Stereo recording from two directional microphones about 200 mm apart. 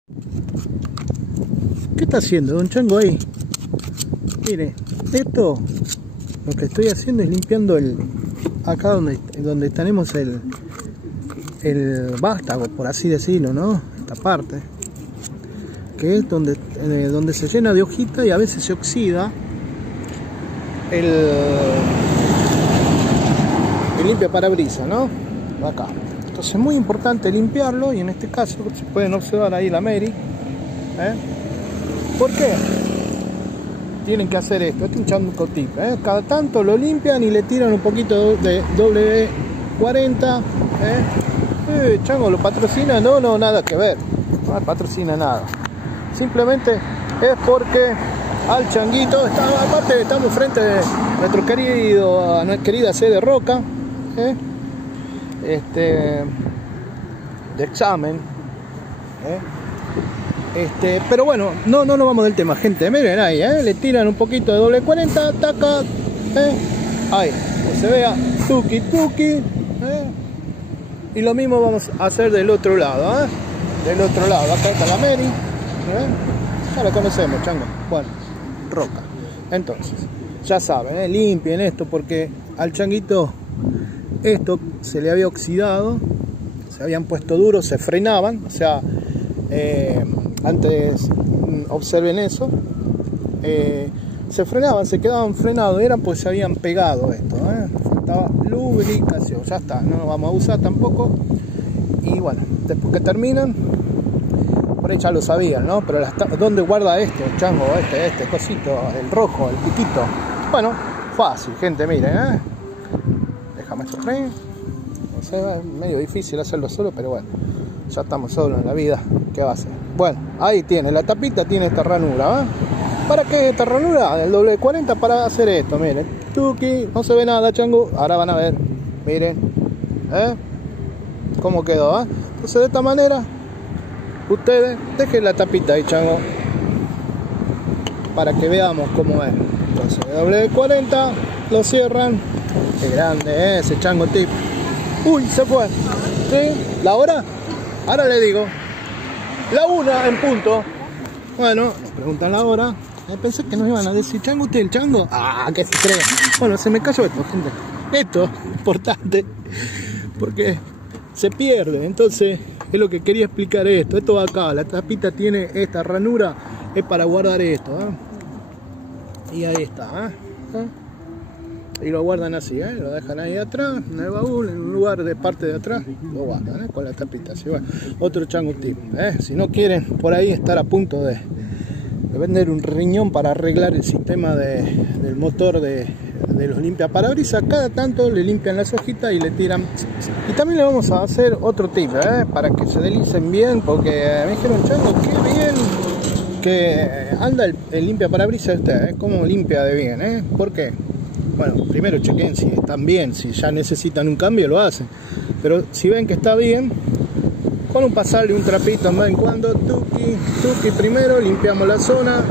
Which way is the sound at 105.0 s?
15° right (ahead or behind).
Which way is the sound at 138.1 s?
25° right (ahead or behind).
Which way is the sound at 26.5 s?
15° right (ahead or behind).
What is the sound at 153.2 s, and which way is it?
Speech, 20° right (ahead or behind).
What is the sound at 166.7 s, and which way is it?
Speech, 45° right (ahead or behind).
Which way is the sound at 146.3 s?
25° right (ahead or behind).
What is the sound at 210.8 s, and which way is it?
Speech, 55° right (ahead or behind).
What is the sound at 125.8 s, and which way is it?
Speech, 35° right (ahead or behind).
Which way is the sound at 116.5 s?
20° right (ahead or behind).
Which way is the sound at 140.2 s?
25° right (ahead or behind).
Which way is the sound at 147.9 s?
20° right (ahead or behind).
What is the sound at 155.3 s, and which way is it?
Speech, 20° right (ahead or behind).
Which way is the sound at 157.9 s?
30° right (ahead or behind).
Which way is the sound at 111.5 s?
Centre (ahead or behind).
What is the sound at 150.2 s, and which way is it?
Speech, 5° right (ahead or behind).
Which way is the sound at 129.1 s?
15° right (ahead or behind).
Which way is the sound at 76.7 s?
20° right (ahead or behind).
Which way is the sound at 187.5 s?
60° right (ahead or behind).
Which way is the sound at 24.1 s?
25° right (ahead or behind).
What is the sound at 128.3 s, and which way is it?
Speech, 30° right (ahead or behind).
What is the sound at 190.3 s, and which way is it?
Speech, 10° right (ahead or behind).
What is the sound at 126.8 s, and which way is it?
Speech, 5° right (ahead or behind).